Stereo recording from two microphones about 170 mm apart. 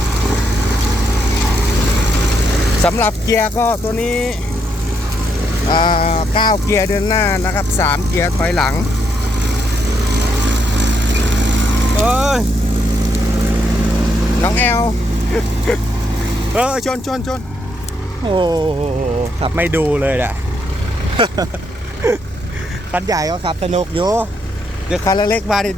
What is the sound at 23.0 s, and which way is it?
Speech, 20° right (ahead or behind).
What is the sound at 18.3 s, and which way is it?
Speech, 25° right (ahead or behind).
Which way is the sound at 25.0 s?
25° left (ahead or behind).